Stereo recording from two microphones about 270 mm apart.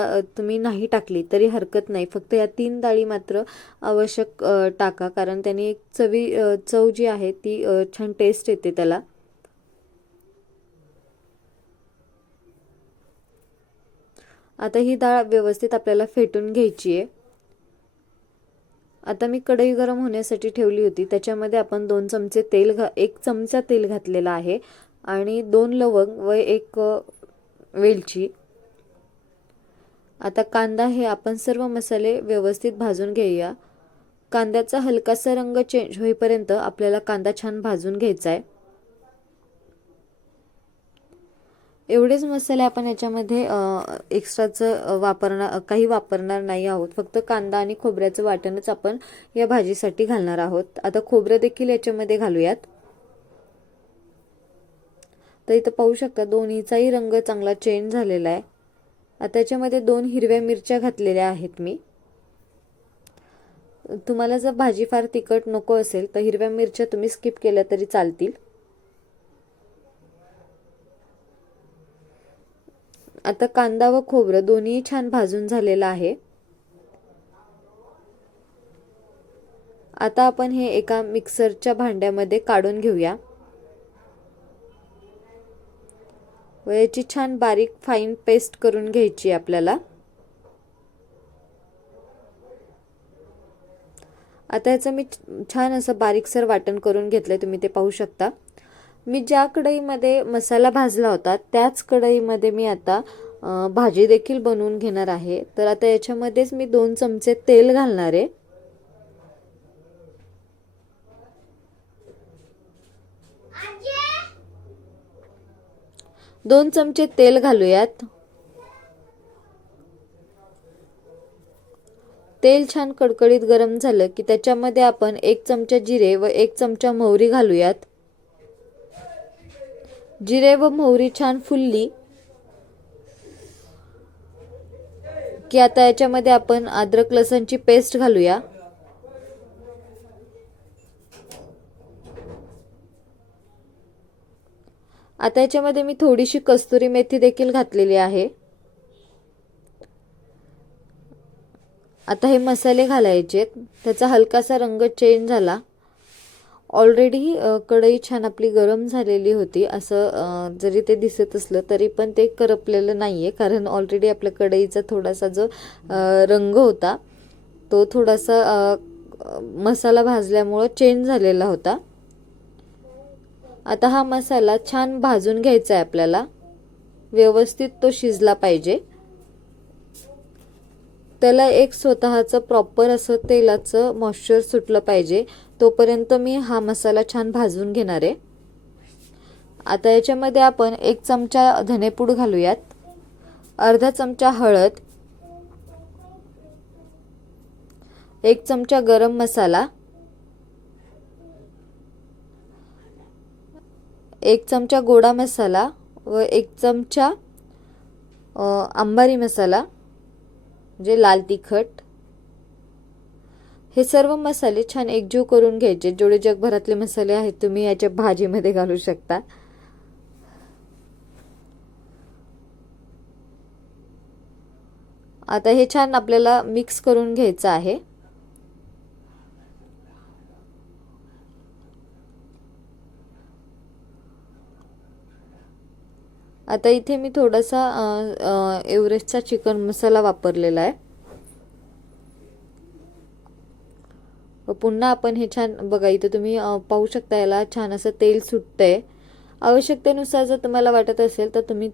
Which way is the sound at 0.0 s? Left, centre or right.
Centre.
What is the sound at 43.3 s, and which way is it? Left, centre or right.
Speech, centre.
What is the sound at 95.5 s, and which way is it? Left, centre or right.
A woman's voice, centre.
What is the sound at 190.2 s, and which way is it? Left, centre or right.
Speech, centre.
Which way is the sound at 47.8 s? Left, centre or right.
Centre.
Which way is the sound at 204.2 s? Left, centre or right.
Centre.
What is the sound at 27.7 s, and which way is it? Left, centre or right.
Speech, centre.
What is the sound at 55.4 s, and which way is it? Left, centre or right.
A woman's voice, centre.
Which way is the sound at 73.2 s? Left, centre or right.
Centre.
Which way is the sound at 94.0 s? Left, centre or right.
Centre.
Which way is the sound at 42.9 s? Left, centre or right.
Right.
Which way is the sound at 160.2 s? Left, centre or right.
Centre.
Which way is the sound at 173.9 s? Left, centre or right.
Centre.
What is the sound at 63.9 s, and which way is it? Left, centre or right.
A woman's voice, centre.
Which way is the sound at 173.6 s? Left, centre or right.
Centre.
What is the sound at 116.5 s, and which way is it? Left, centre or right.
A woman's voice, centre.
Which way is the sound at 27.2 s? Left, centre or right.
Centre.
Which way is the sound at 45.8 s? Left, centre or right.
Centre.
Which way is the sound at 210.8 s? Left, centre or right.
Centre.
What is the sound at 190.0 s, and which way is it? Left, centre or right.
A woman's voice, centre.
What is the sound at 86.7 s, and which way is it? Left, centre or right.
A woman's voice, centre.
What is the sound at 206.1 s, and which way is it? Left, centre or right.
A woman's voice, centre.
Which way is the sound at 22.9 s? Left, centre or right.
Centre.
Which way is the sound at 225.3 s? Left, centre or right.
Centre.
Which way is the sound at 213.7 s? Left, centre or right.
Centre.